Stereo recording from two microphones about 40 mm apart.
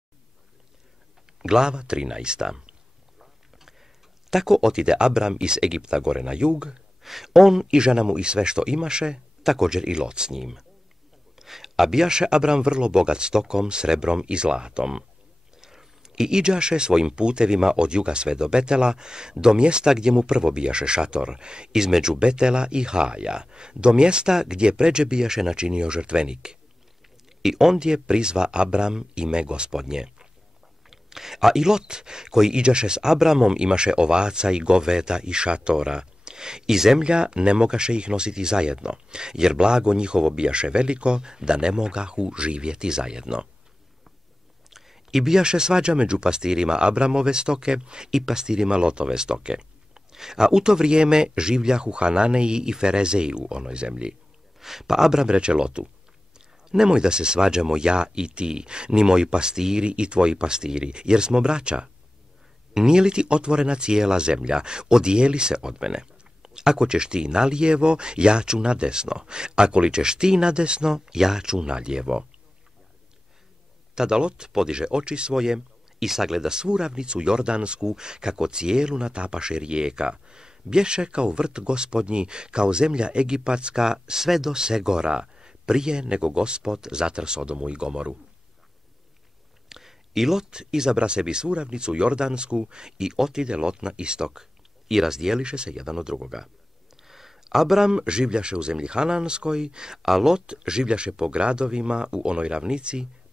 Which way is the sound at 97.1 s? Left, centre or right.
Centre.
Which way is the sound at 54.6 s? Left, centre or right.
Centre.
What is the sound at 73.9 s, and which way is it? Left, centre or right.
Speech, centre.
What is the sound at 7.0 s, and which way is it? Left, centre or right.
Speech, centre.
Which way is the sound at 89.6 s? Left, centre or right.
Centre.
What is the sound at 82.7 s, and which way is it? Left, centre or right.
Speech, right.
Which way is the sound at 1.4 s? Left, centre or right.
Centre.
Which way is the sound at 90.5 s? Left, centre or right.
Centre.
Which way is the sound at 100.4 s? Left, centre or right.
Right.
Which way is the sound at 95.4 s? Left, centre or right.
Right.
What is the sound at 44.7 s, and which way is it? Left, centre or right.
Speech, centre.